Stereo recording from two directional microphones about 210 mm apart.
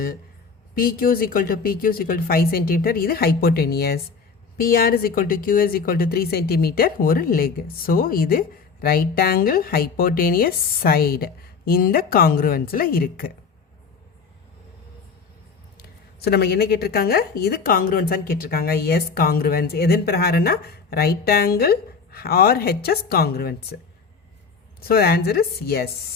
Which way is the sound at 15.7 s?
50° left (ahead or behind).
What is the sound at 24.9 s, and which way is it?
A woman's voice, 45° left (ahead or behind).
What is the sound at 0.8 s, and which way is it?
Speech, 45° left (ahead or behind).